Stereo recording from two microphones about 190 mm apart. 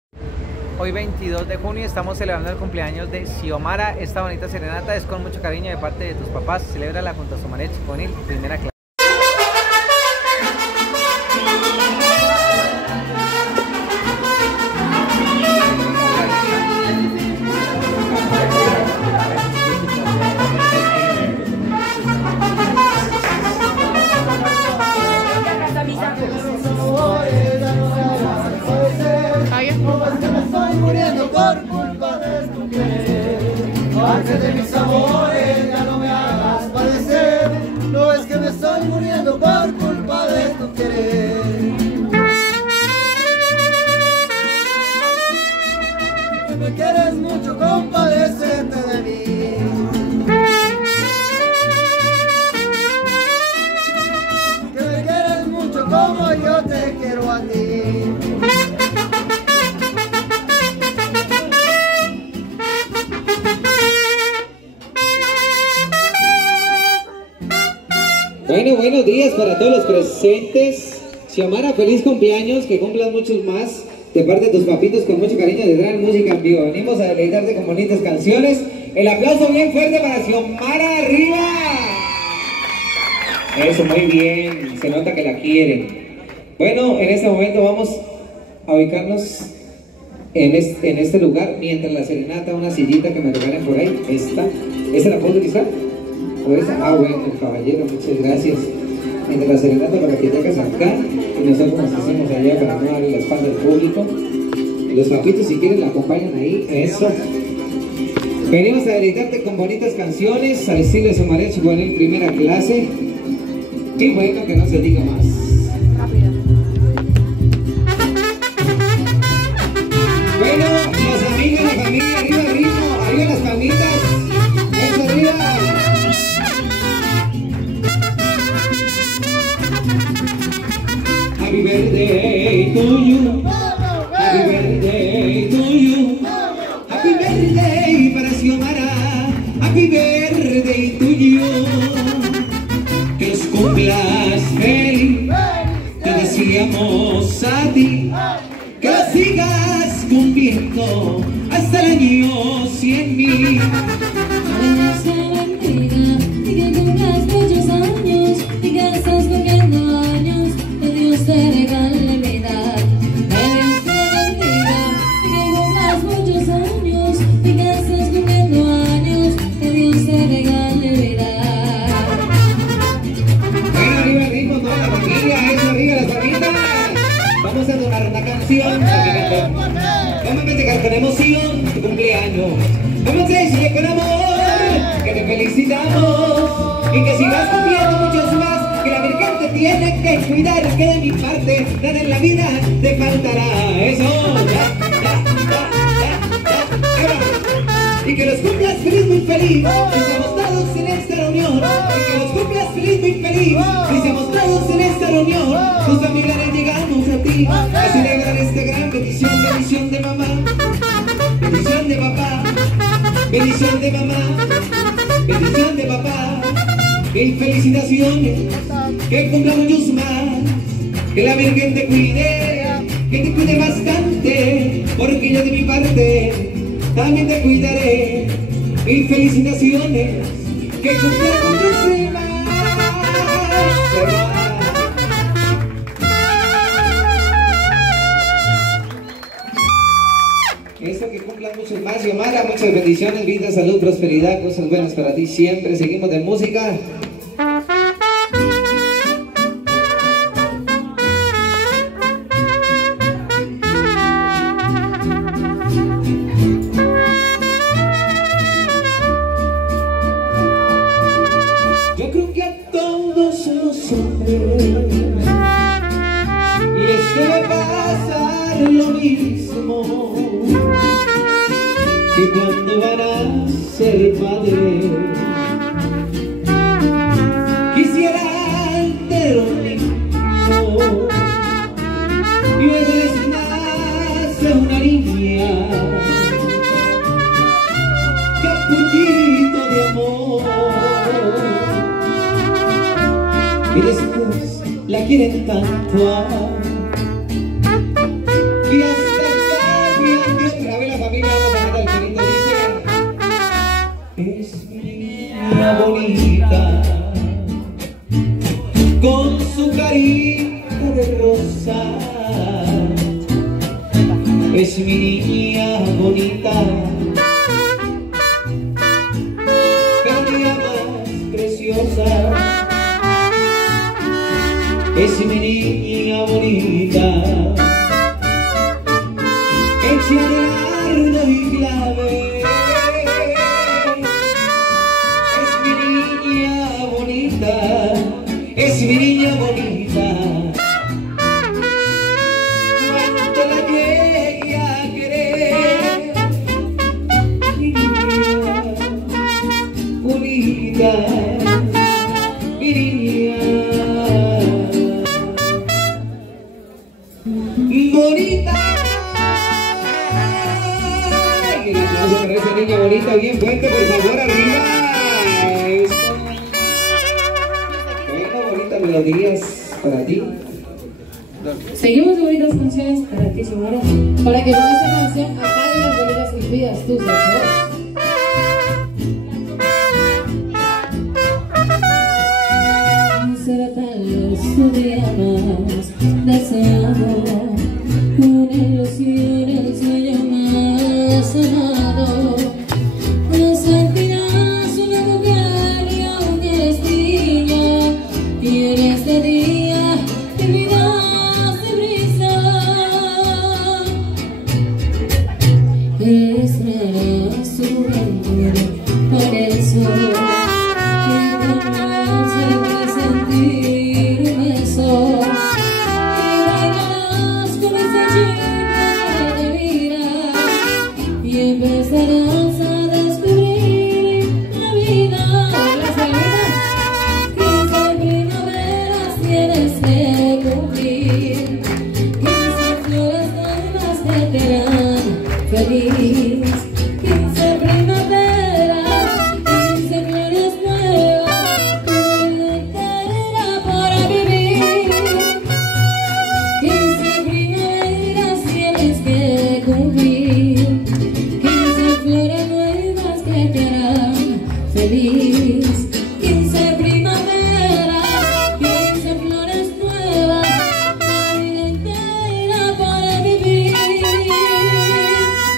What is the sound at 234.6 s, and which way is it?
Music, 65° right (ahead or behind).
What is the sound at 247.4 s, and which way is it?
Trumpet, 65° right (ahead or behind).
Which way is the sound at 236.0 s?
70° right (ahead or behind).